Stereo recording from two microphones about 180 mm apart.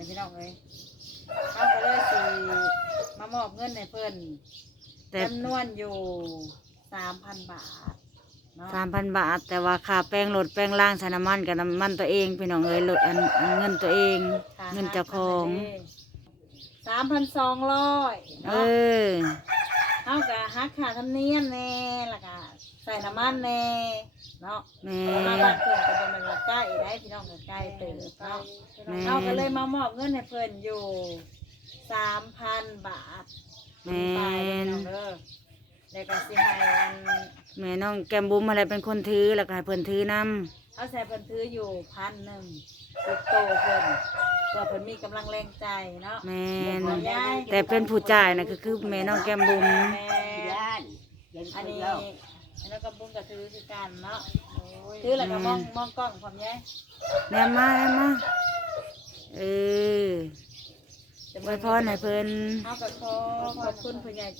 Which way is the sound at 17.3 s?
Centre (ahead or behind).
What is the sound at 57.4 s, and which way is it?
Speech, 5° right (ahead or behind).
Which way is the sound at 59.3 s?
5° right (ahead or behind).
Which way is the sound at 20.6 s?
30° left (ahead or behind).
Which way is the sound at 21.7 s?
15° left (ahead or behind).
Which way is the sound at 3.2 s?
30° left (ahead or behind).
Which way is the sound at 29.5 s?
30° left (ahead or behind).